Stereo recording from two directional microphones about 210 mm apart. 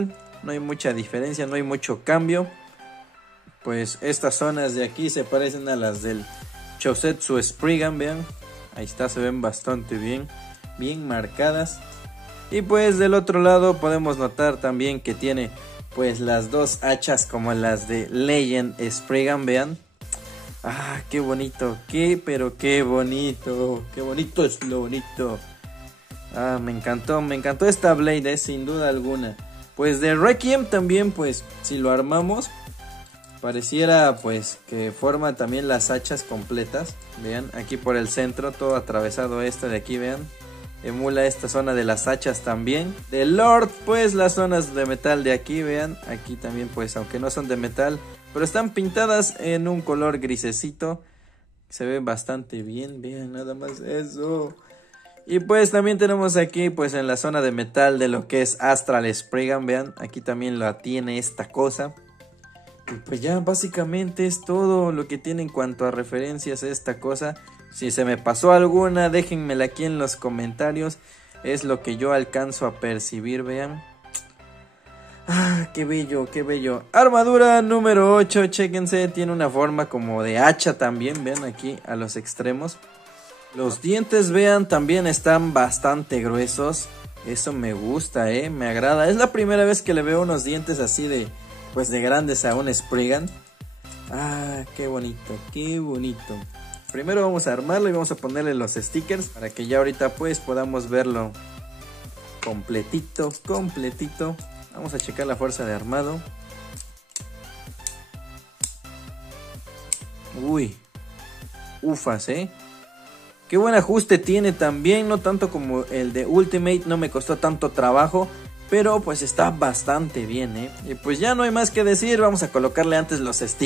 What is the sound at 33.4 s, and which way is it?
Speech, 20° left (ahead or behind).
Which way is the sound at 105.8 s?
15° left (ahead or behind).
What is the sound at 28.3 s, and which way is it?
Speech, 20° left (ahead or behind).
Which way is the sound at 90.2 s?
15° left (ahead or behind).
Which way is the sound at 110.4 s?
Centre (ahead or behind).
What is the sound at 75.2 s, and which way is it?
Speech, 15° left (ahead or behind).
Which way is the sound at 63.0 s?
15° left (ahead or behind).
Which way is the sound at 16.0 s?
15° left (ahead or behind).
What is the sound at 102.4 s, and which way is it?
Speech, 10° left (ahead or behind).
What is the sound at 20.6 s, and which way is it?
Speech, centre (ahead or behind).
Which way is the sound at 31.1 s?
20° left (ahead or behind).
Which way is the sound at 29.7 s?
10° left (ahead or behind).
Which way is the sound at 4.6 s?
15° left (ahead or behind).